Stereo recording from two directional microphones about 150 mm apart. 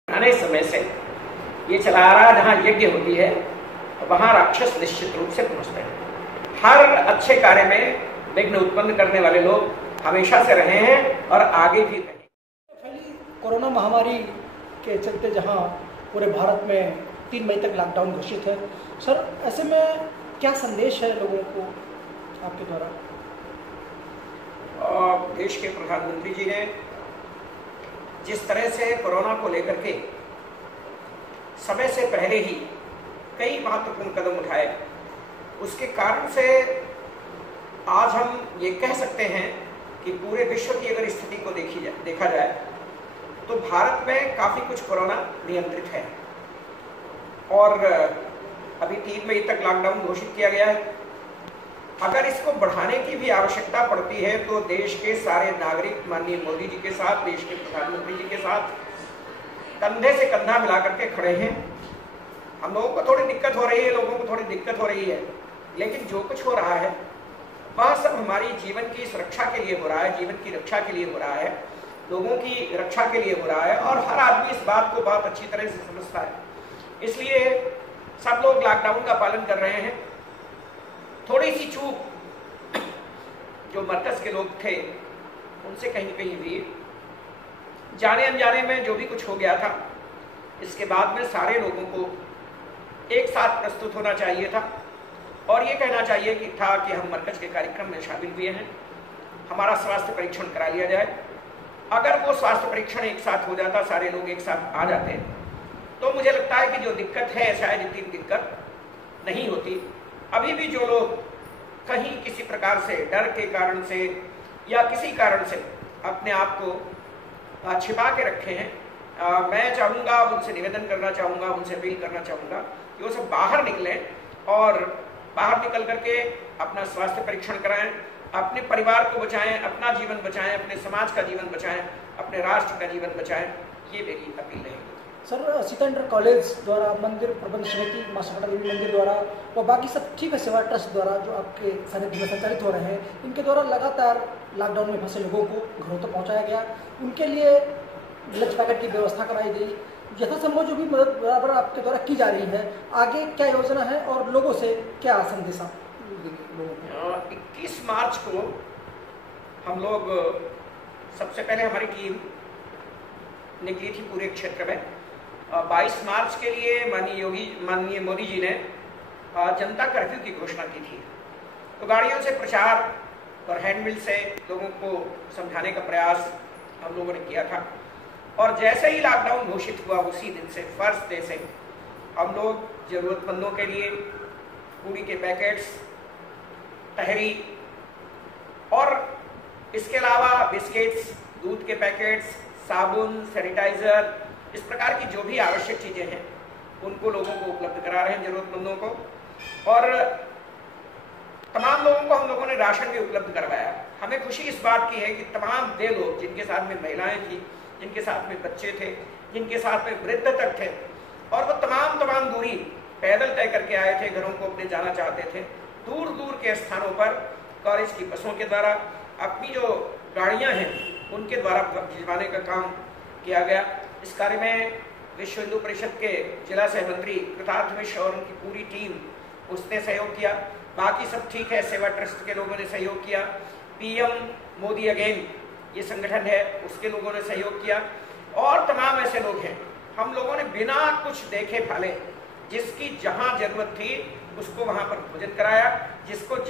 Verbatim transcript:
पुराने समय से ये चला आ रहा, जहाँ यज्ञ होती है वहाँ राक्षस निश्चित रूप से पहुँचते हैं। हर अच्छे कार्य में विघ्न उत्पन्न करने वाले लोग हमेशा से रहे हैं और आगे भी रहेंगे। कोरोना महामारी के चलते जहाँ पूरे भारत में तीन मई तक लॉकडाउन घोषित है, सर ऐसे में क्या संदेश है लोगों को आपके द्वारा? देश के प्रधानमंत्री जी ने जिस तरह से कोरोना को लेकर के समय से पहले ही कई महत्वपूर्ण कदम उठाए, उसके कारण से आज हम ये कह सकते हैं कि पूरे विश्व की अगर स्थिति को देखी जाए देखा जाए तो भारत में काफ़ी कुछ कोरोना नियंत्रित है। और अभी तीन मई तक लॉकडाउन घोषित किया गया है। अगर इसको बढ़ाने की भी आवश्यकता पड़ती है तो देश के सारे नागरिक माननीय मोदी जी के साथ, देश के प्रधानमंत्री जी के साथ कंधे से कंधा मिला करके खड़े हैं। हम लोगों को थोड़ी दिक्कत हो रही है, लोगों को थोड़ी दिक्कत हो रही है, लेकिन जो कुछ हो रहा है वह सब हमारी जीवन की सुरक्षा के लिए हो रहा है, जीवन की रक्षा के लिए हो रहा है, लोगों की रक्षा के लिए हो रहा है और हर आदमी इस बात को बहुत अच्छी तरह से समझता है। इसलिए सब लोग लॉकडाउन का पालन कर रहे हैं। थोड़ी सी चूक जो मरकज के लोग थे उनसे कहीं कहीं भी जाने अनजाने में जो भी कुछ हो गया था, इसके बाद में सारे लोगों को एक साथ प्रस्तुत होना चाहिए था और ये कहना चाहिए कि था कि हम मरकज के कार्यक्रम में शामिल हुए हैं, हमारा स्वास्थ्य परीक्षण करा लिया जाए। अगर वो स्वास्थ्य परीक्षण एक साथ हो जाता, सारे लोग एक साथ आ जाते, तो मुझे लगता है कि जो दिक्कत है शायद इतनी दिक्कत नहीं होती। अभी भी जो लोग कहीं किसी प्रकार से डर के कारण से या किसी कारण से अपने आप को छिपा के रखे हैं, आ, मैं चाहूँगा, उनसे निवेदन करना चाहूँगा, उनसे अपील करना चाहूँगा कि वो सब बाहर निकलें और बाहर निकल करके अपना स्वास्थ्य परीक्षण कराएं, अपने परिवार को बचाएं, अपना जीवन बचाएं, अपने समाज का जीवन बचाएं, अपने राष्ट्र का जीवन बचाएं। ये मेरी अपील रहेगी। सर सीता इंटर कॉलेज द्वारा, मंदिर प्रबंध समिति, मां सकटा देवी मंदिर द्वारा और बाकी सब ठीक है सेवा ट्रस्ट द्वारा जो आपके सानिध्य में संचालित हो रहे हैं, इनके द्वारा लगातार लॉकडाउन में फंसे लोगों को घरों तक पहुंचाया गया, उनके लिए लंच पैकेट की व्यवस्था कराई गई। यथासंभव जो भी मदद बराबर आपके द्वारा की जा रही है, आगे क्या योजना है और लोगों से क्या संदेश देंगे? इक्कीस मार्च को हम लोग सबसे पहले हमारी टीम निकली थी पूरे क्षेत्र में। बाईस मार्च के लिए माननीय योगी माननीय मोदी जी ने जनता कर्फ्यू की घोषणा की थी, तो गाड़ियों से प्रचार और हैंडबिल से लोगों को समझाने का प्रयास हम लोगों ने किया था। और जैसे ही लॉकडाउन घोषित हुआ उसी दिन से, फर्स्ट डे से, हम लोग जरूरतमंदों के लिए पूरी के पैकेट्स, तहरी और इसके अलावा बिस्किट्स, दूध के पैकेट्स, साबुन, सैनिटाइजर, इस प्रकार की जो भी आवश्यक चीज़ें हैं उनको लोगों को उपलब्ध करा रहे हैं, जरूरतमंदों को। और तमाम लोगों को हम लोगों ने राशन भी उपलब्ध करवाया। हमें खुशी इस बात की है कि तमाम वे लोग जिनके साथ में महिलाएं थी, जिनके साथ में बच्चे थे, जिनके साथ में वृद्ध तक थे, और वो तमाम तमाम दूरी पैदल तय करके आए थे, घरों को अपने जाना चाहते थे, दूर दूर के स्थानों पर कॉलेज की बसों के द्वारा, अपनी जो गाड़ियां हैं उनके द्वारा भिजवाने का काम किया गया। इस कार्य में विश्व हिंदू परिषद के जिला सहमंत्री कृतार्थ मिश्र और उनकी पूरी टीम, उसने सहयोग किया। बाकी सब ठीक है, सेवा ट्रस्ट के लोगों ने सहयोग किया, पीएम मोदी अगेन ये संगठन है उसके लोगों ने सहयोग किया, और तमाम ऐसे लोग हैं। हम लोगों ने बिना कुछ देखे भाले जिसकी जहां जरूरत थी उसको वहां पर भोजन कराया, जिसको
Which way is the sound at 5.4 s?
10° left (ahead or behind).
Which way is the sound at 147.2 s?
35° right (ahead or behind).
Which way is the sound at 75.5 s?
5° left (ahead or behind).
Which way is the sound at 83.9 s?
5° left (ahead or behind).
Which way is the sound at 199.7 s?
5° left (ahead or behind).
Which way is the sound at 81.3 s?
5° left (ahead or behind).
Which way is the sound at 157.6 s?
5° left (ahead or behind).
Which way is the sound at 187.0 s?
5° left (ahead or behind).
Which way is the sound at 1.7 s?
10° left (ahead or behind).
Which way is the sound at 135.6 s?
35° right (ahead or behind).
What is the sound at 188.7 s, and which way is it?
A child's voice, 5° left (ahead or behind).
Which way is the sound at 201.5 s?
5° left (ahead or behind).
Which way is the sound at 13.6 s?
45° right (ahead or behind).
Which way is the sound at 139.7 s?
30° right (ahead or behind).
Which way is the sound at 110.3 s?
5° left (ahead or behind).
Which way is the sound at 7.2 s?
10° left (ahead or behind).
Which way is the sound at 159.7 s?
5° left (ahead or behind).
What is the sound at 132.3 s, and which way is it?
A man's voice, 5° left (ahead or behind).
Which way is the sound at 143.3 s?
30° right (ahead or behind).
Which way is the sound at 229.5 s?
5° left (ahead or behind).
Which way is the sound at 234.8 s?
5° left (ahead or behind).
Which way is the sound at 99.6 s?
5° left (ahead or behind).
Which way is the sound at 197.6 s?
5° left (ahead or behind).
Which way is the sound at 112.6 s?
5° left (ahead or behind).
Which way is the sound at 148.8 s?
30° right (ahead or behind).